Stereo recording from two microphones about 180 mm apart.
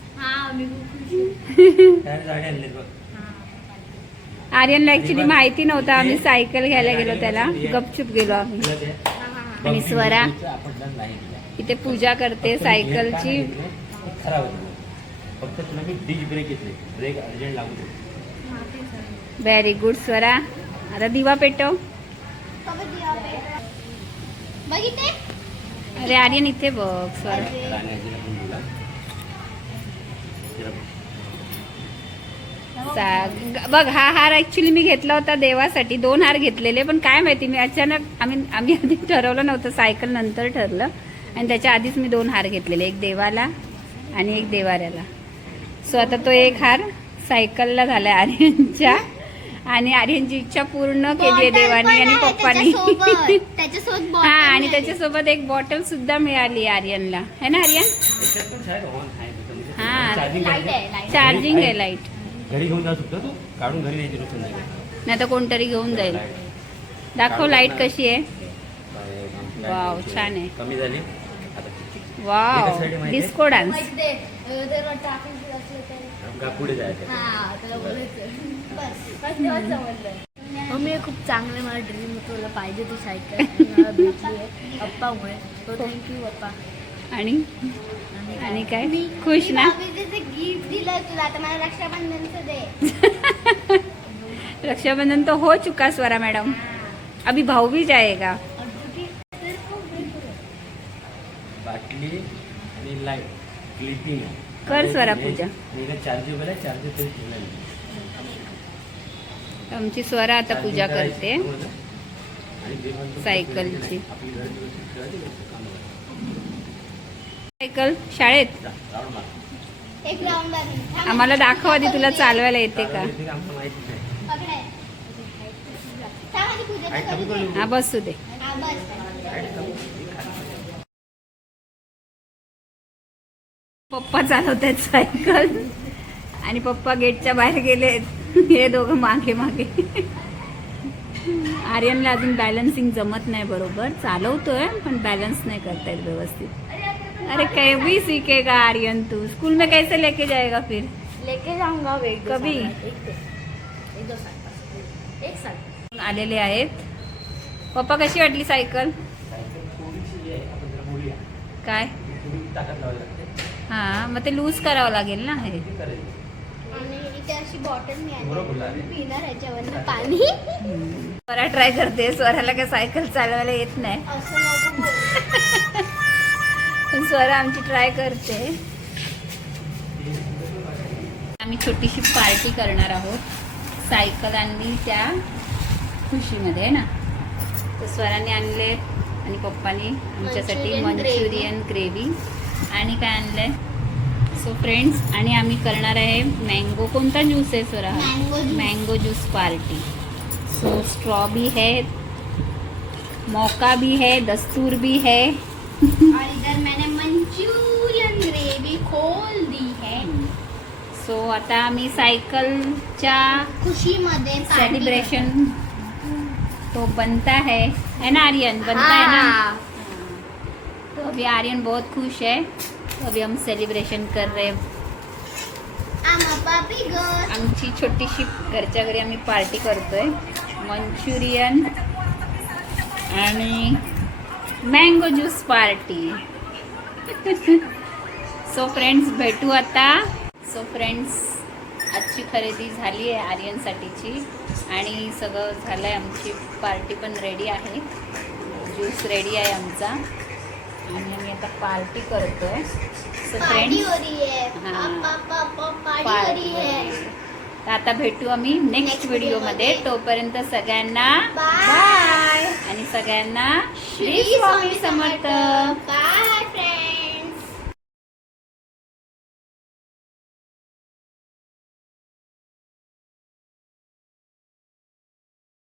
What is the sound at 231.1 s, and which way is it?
A woman's voice, 10° right (ahead or behind).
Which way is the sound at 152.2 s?
5° left (ahead or behind).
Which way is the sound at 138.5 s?
5° left (ahead or behind).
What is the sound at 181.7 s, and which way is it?
A woman's voice, 5° right (ahead or behind).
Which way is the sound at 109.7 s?
5° right (ahead or behind).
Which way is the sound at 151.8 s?
20° right (ahead or behind).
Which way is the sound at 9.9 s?
10° right (ahead or behind).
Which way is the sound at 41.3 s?
5° right (ahead or behind).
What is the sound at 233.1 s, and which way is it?
A woman's voice, 5° right (ahead or behind).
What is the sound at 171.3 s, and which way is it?
A woman's voice, centre (ahead or behind).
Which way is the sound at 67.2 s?
5° right (ahead or behind).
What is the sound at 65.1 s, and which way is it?
A woman's voice, 5° right (ahead or behind).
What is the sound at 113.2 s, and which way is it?
A woman's voice, 5° right (ahead or behind).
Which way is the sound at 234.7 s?
Centre (ahead or behind).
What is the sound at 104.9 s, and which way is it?
A woman's voice, 10° right (ahead or behind).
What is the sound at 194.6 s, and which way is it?
A woman's voice, centre (ahead or behind).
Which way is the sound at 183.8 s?
10° right (ahead or behind).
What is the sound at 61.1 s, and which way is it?
A woman's voice, 10° right (ahead or behind).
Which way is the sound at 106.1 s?
15° left (ahead or behind).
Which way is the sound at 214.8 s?
Centre (ahead or behind).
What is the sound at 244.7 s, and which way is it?
A woman's voice, centre (ahead or behind).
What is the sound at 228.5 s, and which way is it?
A woman's voice, 10° right (ahead or behind).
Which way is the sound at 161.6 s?
Centre (ahead or behind).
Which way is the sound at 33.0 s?
5° right (ahead or behind).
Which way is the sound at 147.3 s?
5° left (ahead or behind).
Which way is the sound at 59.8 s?
5° right (ahead or behind).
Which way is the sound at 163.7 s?
Centre (ahead or behind).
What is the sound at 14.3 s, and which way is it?
A man's voice, 20° left (ahead or behind).